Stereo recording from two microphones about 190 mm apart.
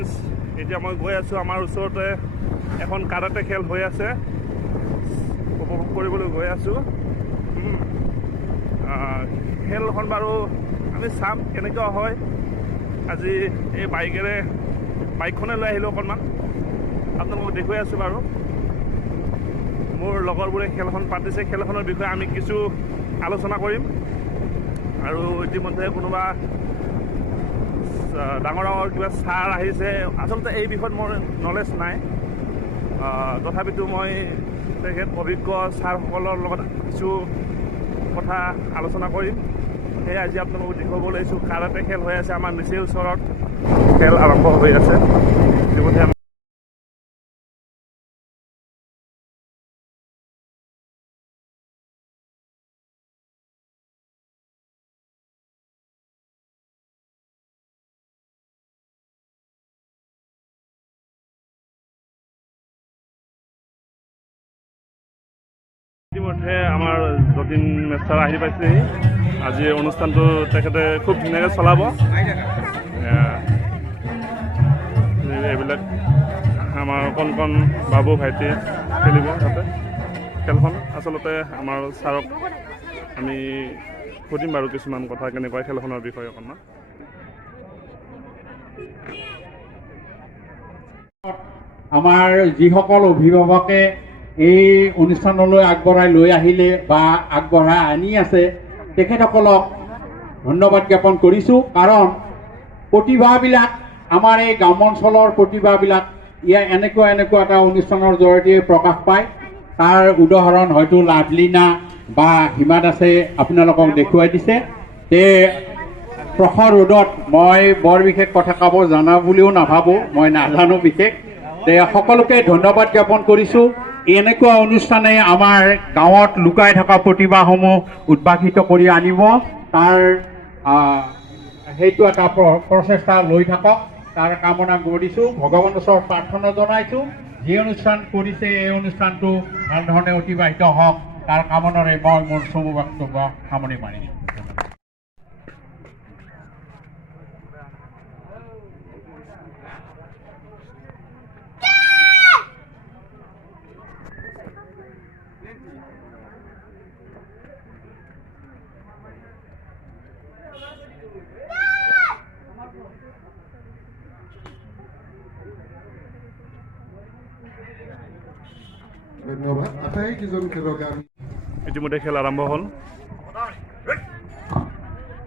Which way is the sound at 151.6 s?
15° left (ahead or behind).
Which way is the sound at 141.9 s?
45° right (ahead or behind).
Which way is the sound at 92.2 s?
25° left (ahead or behind).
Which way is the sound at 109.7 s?
30° left (ahead or behind).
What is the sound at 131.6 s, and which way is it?
Speech, 25° right (ahead or behind).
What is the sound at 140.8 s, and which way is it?
A man's voice, 30° right (ahead or behind).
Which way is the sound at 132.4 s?
45° right (ahead or behind).